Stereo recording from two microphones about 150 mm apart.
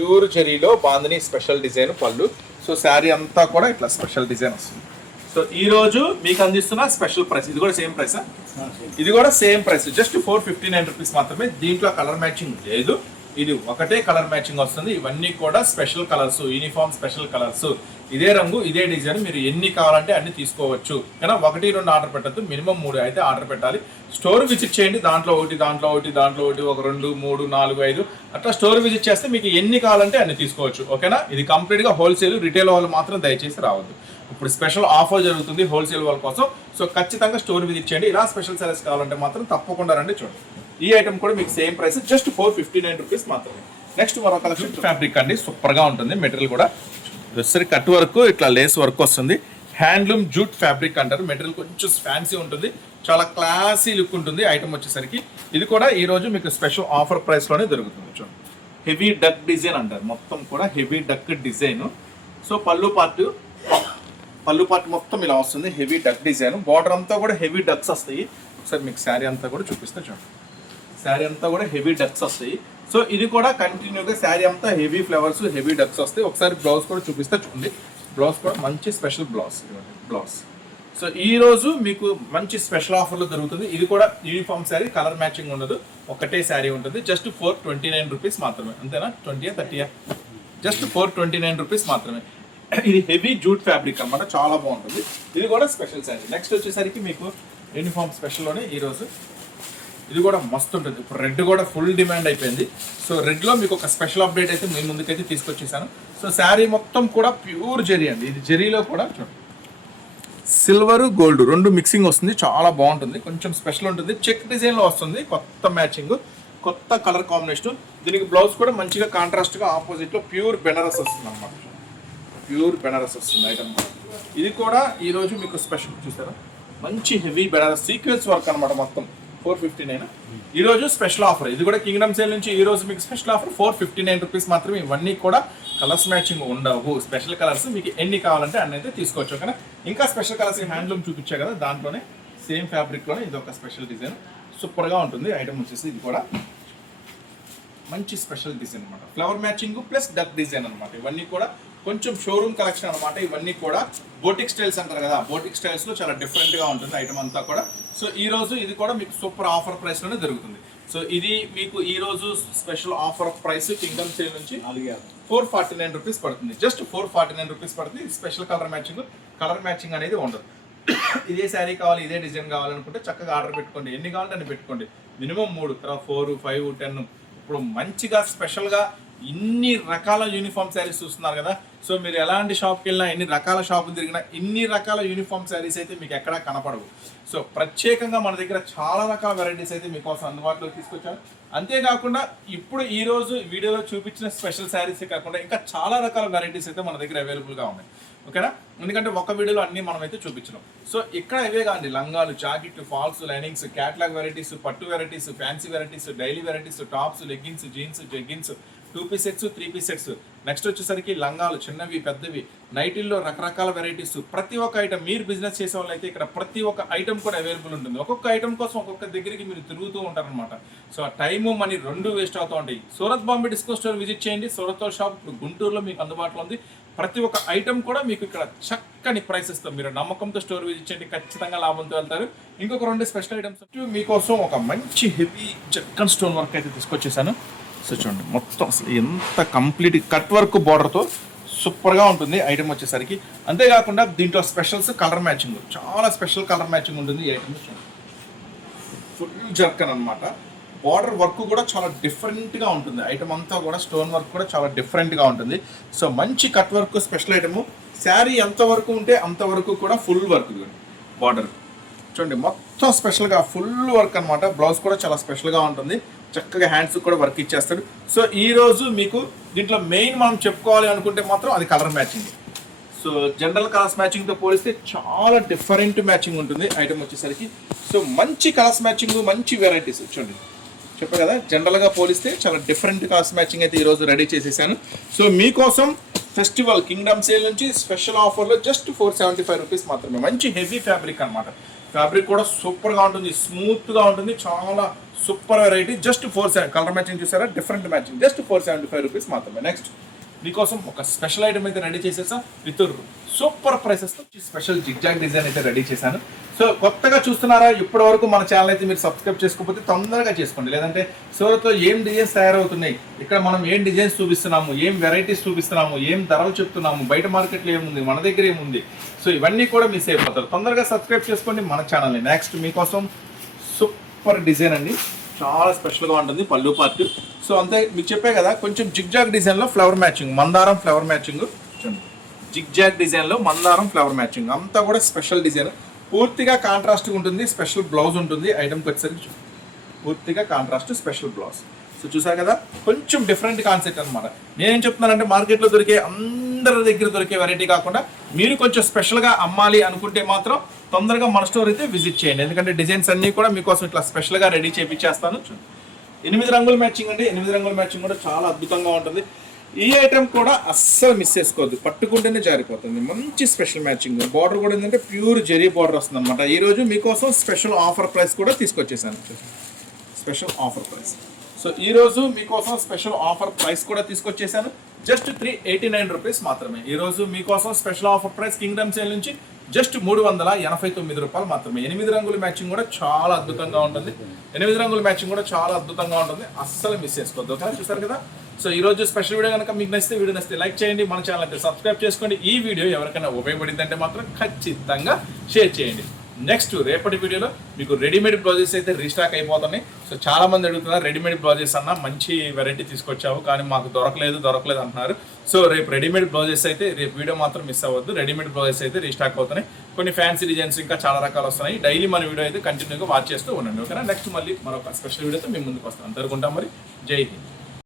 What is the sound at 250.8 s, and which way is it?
Speech, 60° right (ahead or behind).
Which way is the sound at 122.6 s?
Centre (ahead or behind).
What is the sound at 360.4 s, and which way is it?
Speech, 80° right.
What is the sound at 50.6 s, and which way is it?
Speech, centre (ahead or behind).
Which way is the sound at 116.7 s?
35° right (ahead or behind).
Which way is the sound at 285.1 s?
75° right (ahead or behind).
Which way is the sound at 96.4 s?
35° right (ahead or behind).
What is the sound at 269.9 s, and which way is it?
Speech, 10° right (ahead or behind).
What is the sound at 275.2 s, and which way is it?
Speech, 60° right (ahead or behind).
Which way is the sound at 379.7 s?
5° right (ahead or behind).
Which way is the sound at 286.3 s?
45° right (ahead or behind).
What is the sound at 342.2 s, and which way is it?
Speech, centre (ahead or behind).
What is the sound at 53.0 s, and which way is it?
Speech, 5° right (ahead or behind).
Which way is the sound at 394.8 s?
5° right (ahead or behind).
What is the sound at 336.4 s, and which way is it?
Speech, 5° right (ahead or behind).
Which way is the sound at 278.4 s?
50° right (ahead or behind).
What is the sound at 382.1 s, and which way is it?
A man's voice, centre (ahead or behind).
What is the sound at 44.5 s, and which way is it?
Speech, centre (ahead or behind).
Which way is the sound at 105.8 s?
5° left (ahead or behind).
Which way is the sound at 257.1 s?
60° right (ahead or behind).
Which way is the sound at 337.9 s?
Centre (ahead or behind).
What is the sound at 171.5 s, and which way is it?
A man's voice, centre (ahead or behind).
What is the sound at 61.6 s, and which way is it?
Speech, centre (ahead or behind).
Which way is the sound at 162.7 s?
5° right (ahead or behind).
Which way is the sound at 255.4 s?
15° right (ahead or behind).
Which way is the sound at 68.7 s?
Centre (ahead or behind).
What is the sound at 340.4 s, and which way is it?
Speech, 5° left (ahead or behind).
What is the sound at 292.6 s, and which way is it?
Speech, 5° left (ahead or behind).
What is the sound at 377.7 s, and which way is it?
A man's voice, centre (ahead or behind).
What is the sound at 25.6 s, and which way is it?
A man's voice, 5° left (ahead or behind).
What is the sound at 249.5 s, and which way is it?
A man's voice, 80° right.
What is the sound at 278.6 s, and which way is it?
Speech, 45° right (ahead or behind).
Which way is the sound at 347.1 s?
Centre (ahead or behind).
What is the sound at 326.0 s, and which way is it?
Speech, 35° right (ahead or behind).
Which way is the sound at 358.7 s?
55° right (ahead or behind).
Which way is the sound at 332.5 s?
Centre (ahead or behind).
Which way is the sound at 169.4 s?
Centre (ahead or behind).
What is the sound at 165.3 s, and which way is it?
Speech, 35° right (ahead or behind).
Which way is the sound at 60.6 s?
35° right (ahead or behind).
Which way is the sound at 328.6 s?
10° right (ahead or behind).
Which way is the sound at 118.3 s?
20° right (ahead or behind).